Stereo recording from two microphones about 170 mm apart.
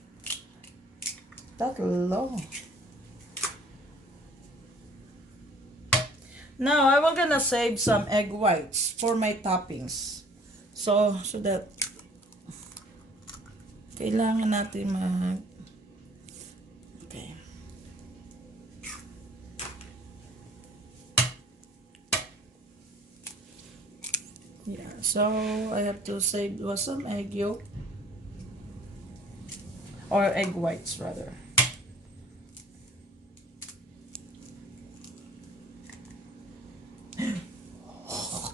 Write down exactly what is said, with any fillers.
Tatlo. Now, I will gonna save some egg whites for my toppings. So, so that kailangan natin mag okay. Yeah, so I have to save was some egg yolk or egg whites rather.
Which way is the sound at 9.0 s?
40° right (ahead or behind).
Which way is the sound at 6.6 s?
Centre (ahead or behind).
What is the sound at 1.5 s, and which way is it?
Speech, 10° right (ahead or behind).